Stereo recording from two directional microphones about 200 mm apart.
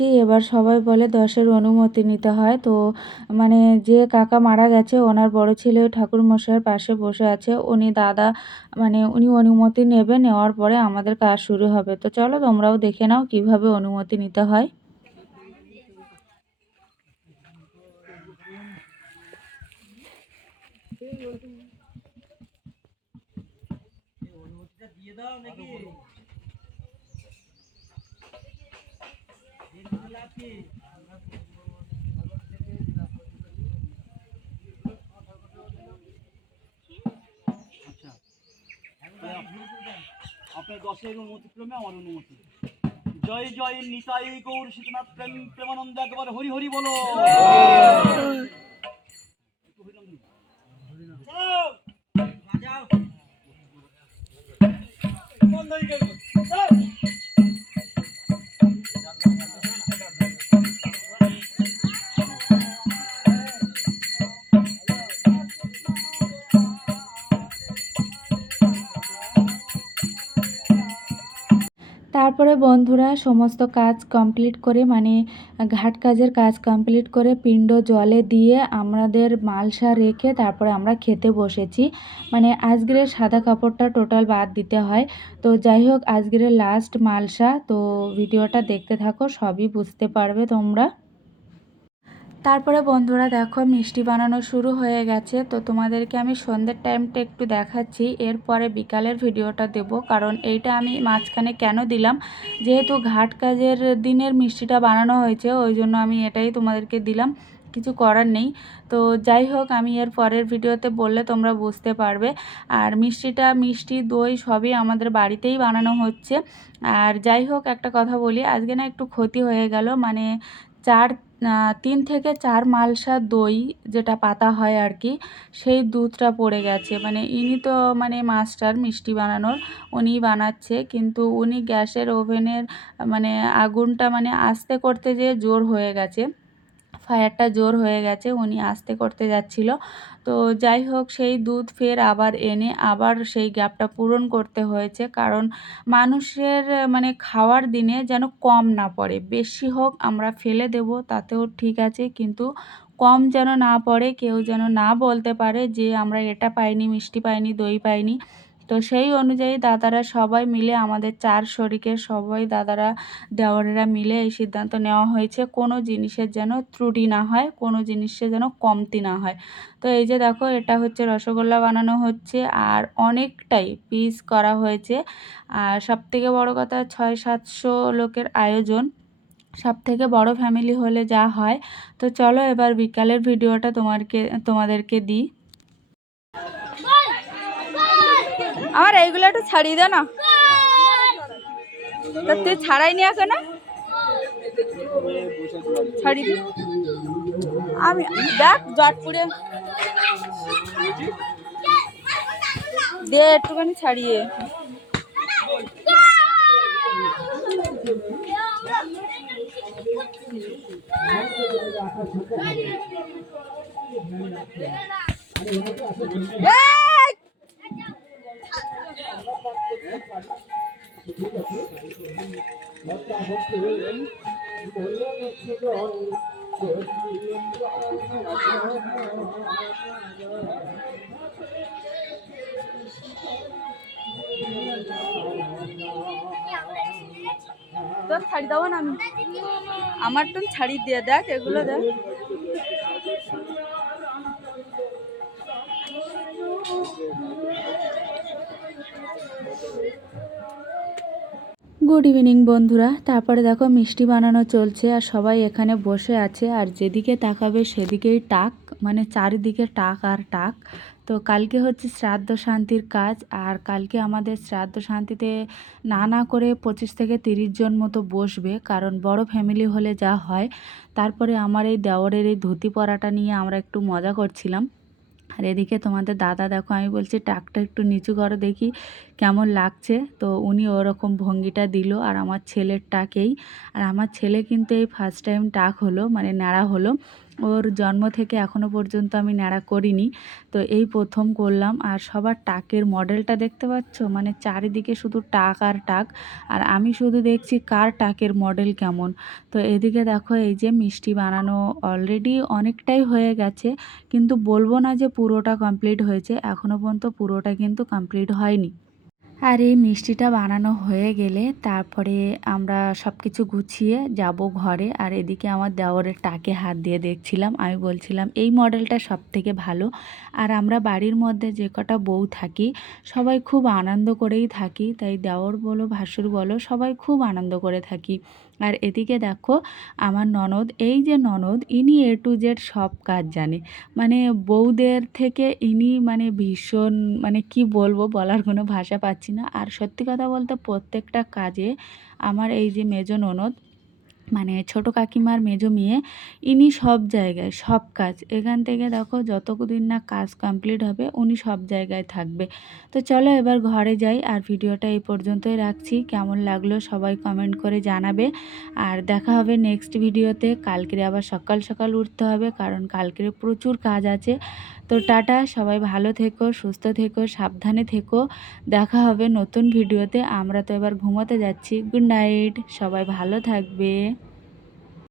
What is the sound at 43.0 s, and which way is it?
Speech, 5° left (ahead or behind).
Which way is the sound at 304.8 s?
30° right (ahead or behind).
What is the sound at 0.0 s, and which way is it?
Speech, 25° right (ahead or behind).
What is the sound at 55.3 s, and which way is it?
Music, 20° left (ahead or behind).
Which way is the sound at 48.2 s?
5° right (ahead or behind).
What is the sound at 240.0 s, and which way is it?
A woman's voice, centre (ahead or behind).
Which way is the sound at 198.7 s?
20° left (ahead or behind).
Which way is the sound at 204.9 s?
50° left (ahead or behind).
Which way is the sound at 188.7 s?
5° left (ahead or behind).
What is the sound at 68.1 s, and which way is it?
Music, 5° left (ahead or behind).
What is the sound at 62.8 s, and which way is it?
Music, 10° left (ahead or behind).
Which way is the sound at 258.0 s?
30° right (ahead or behind).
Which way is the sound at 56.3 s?
5° left (ahead or behind).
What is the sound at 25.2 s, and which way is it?
Speech, 50° left (ahead or behind).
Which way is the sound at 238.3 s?
Centre (ahead or behind).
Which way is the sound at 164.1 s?
30° right (ahead or behind).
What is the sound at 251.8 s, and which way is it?
A woman's voice, 20° right (ahead or behind).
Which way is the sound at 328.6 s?
40° right (ahead or behind).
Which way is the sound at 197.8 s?
15° left (ahead or behind).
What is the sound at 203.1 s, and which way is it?
A woman's voice, 20° left (ahead or behind).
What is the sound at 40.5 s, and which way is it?
Speech, 5° left (ahead or behind).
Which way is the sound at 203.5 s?
10° left (ahead or behind).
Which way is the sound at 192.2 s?
10° left (ahead or behind).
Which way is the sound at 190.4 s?
35° right (ahead or behind).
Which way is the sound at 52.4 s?
55° left (ahead or behind).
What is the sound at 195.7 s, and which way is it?
A woman's voice, 10° left (ahead or behind).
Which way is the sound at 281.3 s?
35° right (ahead or behind).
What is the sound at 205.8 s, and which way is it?
Children playing, 60° left (ahead or behind).